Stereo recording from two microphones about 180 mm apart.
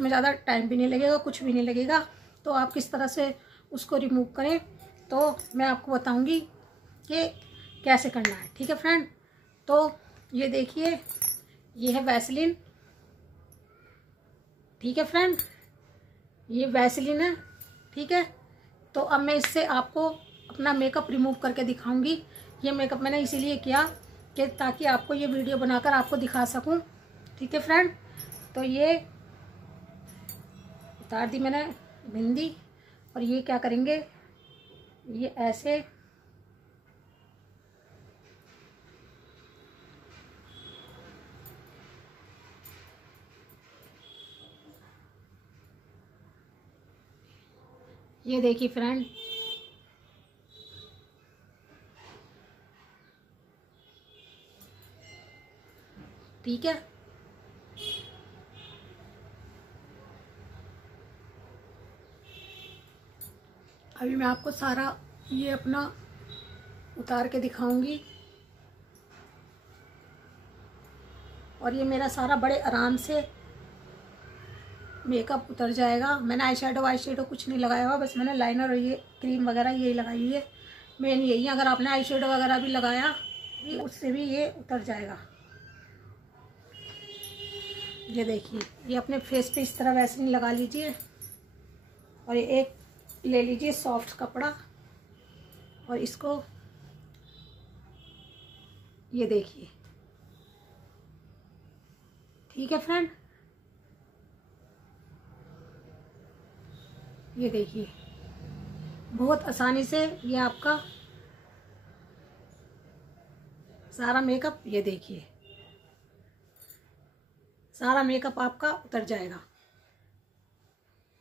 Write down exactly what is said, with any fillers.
में ज़्यादा टाइम भी नहीं लगेगा, कुछ भी नहीं लगेगा। तो आप किस तरह से उसको रिमूव करें तो मैं आपको बताऊंगी कि कैसे करना है, ठीक है फ्रेंड। तो ये देखिए, ये है वैसलीन, ठीक है फ्रेंड, ये वैसलीन है, ठीक है। तो अब मैं इससे आपको अपना मेकअप रिमूव करके दिखाऊंगी। ये मेकअप मैंने इसीलिए किया कि ताकि आपको ये वीडियो बनाकर आपको दिखा सकूं, ठीक है फ्रेंड। तो ये उतार दी मैंने बिंदी, और ये क्या करेंगे, ये ऐसे ये देखिए फ्रेंड, ठीक है। अभी मैं आपको सारा ये अपना उतार के दिखाऊंगी, और ये मेरा सारा बड़े आराम से मेकअप उतर जाएगा। मैंने आई शेडो आई शेडो कुछ नहीं लगाया हुआ, बस मैंने लाइनर और ये क्रीम वगैरह यही लगाई है, मेन यही है। अगर आपने आई शेडो वगैरह भी लगाया उससे भी ये उतर जाएगा। ये देखिए, ये अपने फेस पे इस तरह वैसे नहीं लगा लीजिए, और ये एक ले लीजिए सॉफ्ट कपड़ा, और इसको ये देखिए, ठीक है फ्रेंड। ये देखिए, बहुत आसानी से ये आपका सारा मेकअप, ये देखिए सारा मेकअप आपका उतर जाएगा।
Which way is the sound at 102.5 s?
10° left (ahead or behind).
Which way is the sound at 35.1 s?
5° right (ahead or behind).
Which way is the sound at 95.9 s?
5° left (ahead or behind).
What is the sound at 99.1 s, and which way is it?
A man's voice, 5° left (ahead or behind).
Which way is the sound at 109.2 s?
10° left (ahead or behind).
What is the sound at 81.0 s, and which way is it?
A man's voice, 5° right (ahead or behind).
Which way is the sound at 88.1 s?
Centre (ahead or behind).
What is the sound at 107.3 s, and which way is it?
A child's voice, 10° left (ahead or behind).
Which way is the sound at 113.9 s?
5° left (ahead or behind).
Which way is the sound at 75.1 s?
Centre (ahead or behind).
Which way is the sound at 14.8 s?
Centre (ahead or behind).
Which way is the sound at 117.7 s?
Centre (ahead or behind).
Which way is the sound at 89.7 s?
15° right (ahead or behind).